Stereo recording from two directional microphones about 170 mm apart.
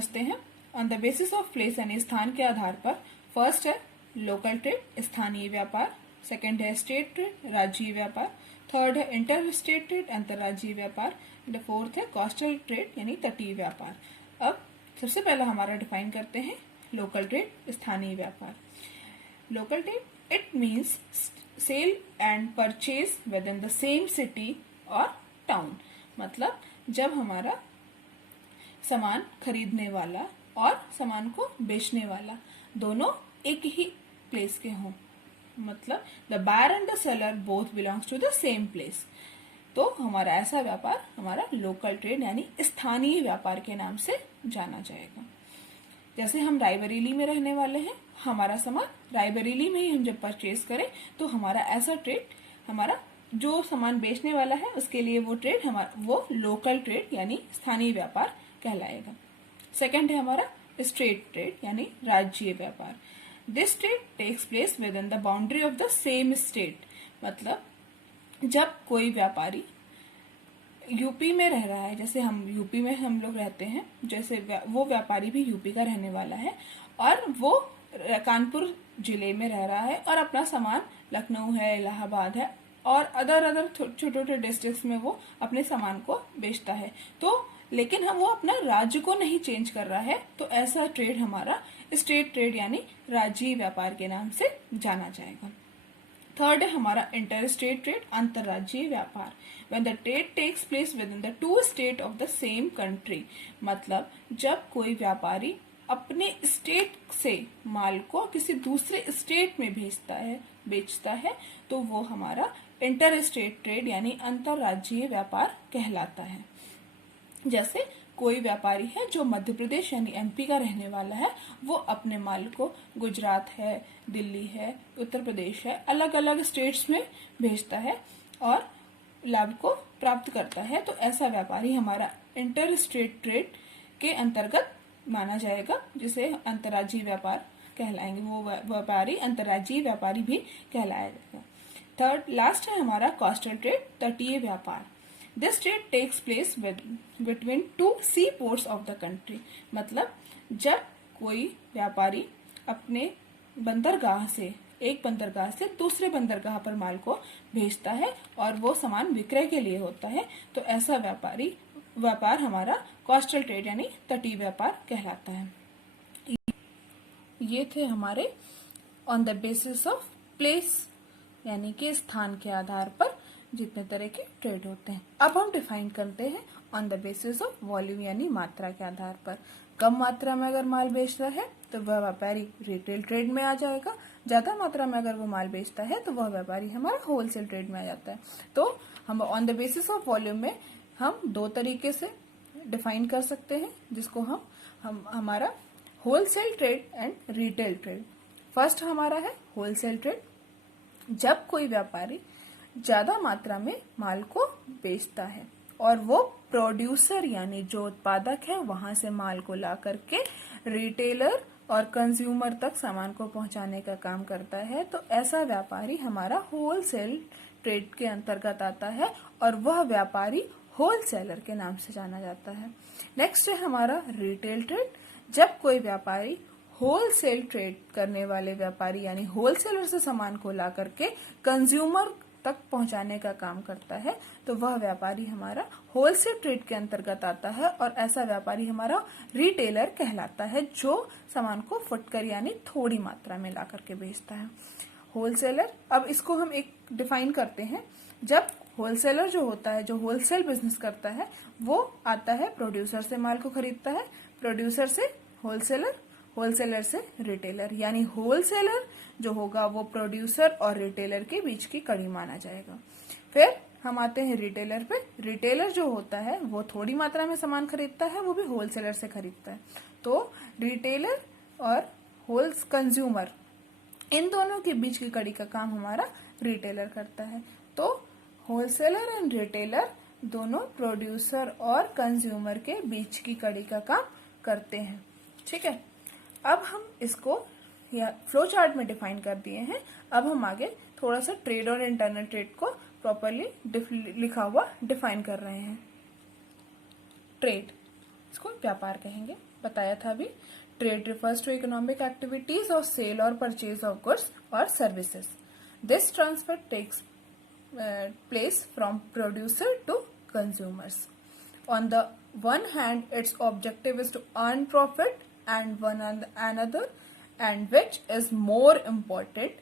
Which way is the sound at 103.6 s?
40° left (ahead or behind).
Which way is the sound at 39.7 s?
35° left (ahead or behind).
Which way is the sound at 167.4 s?
30° left (ahead or behind).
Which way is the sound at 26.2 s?
30° left (ahead or behind).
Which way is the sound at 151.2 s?
35° left (ahead or behind).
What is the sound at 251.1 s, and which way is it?
Speech, 20° left (ahead or behind).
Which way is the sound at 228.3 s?
20° left (ahead or behind).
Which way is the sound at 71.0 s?
40° left (ahead or behind).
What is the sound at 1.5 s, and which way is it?
Speech, 40° left (ahead or behind).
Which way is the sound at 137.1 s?
35° left (ahead or behind).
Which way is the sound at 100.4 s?
40° left (ahead or behind).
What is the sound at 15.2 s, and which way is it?
Speech, 40° left (ahead or behind).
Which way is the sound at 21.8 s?
40° left (ahead or behind).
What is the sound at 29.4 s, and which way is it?
A woman's voice, 40° left (ahead or behind).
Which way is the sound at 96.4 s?
35° left (ahead or behind).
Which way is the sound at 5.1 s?
40° left (ahead or behind).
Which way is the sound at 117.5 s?
35° left (ahead or behind).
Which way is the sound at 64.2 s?
40° left (ahead or behind).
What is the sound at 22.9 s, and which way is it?
A woman's voice, 35° left (ahead or behind).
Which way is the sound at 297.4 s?
25° left (ahead or behind).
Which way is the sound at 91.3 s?
35° left (ahead or behind).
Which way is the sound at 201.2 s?
20° left (ahead or behind).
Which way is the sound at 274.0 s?
15° left (ahead or behind).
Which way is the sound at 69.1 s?
35° left (ahead or behind).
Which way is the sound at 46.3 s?
35° left (ahead or behind).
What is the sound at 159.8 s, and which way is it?
A woman's voice, 35° left (ahead or behind).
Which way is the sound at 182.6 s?
20° left (ahead or behind).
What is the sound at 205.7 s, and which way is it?
A woman's voice, 15° left (ahead or behind).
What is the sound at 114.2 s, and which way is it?
A woman's voice, 35° left (ahead or behind).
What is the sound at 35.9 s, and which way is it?
A woman's voice, 40° left (ahead or behind).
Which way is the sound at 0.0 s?
40° left (ahead or behind).